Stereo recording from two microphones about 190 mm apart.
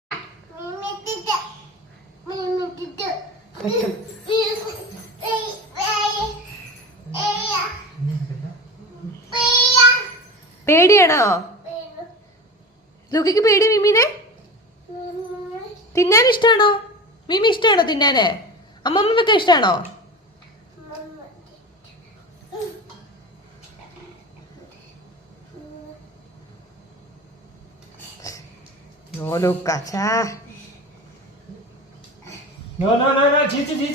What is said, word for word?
പേടിയാണോ ലൂക്കിക്ക്? പേടി മിമിനെ? തിന്നാൻ ഇഷ്ടാണോ മിമി? ഇഷ്ടാണോ തിന്നാന്? അമ്മമ്മക്കൊക്കെ ഇഷ്ടാണോ? No, Luca, cha. No, no, no, no, chichi, chichi.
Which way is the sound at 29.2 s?
15° left (ahead or behind).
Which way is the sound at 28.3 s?
20° left (ahead or behind).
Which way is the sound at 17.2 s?
25° left (ahead or behind).